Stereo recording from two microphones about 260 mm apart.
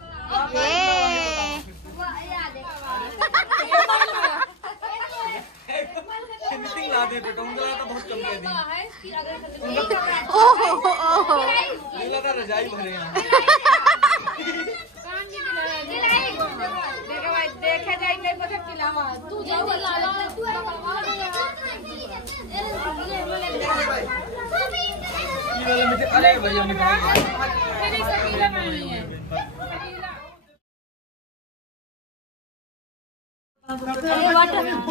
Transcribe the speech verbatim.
Yeay. Finishing ला दे बेटा, उंगला तो बहुत कम कर दी। ओह ओह उंगला का रजाई भरे यहाँ। देखे जाए नहीं पता किलावा तू जाओ लाला तू ये वाला मुझे अरे भैया मिठाई मेरी सकीला नहीं है सकीला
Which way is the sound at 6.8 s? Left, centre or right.
Left.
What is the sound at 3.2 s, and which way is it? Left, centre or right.
Chatter, centre.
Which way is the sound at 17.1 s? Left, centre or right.
Left.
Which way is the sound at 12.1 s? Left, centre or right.
Left.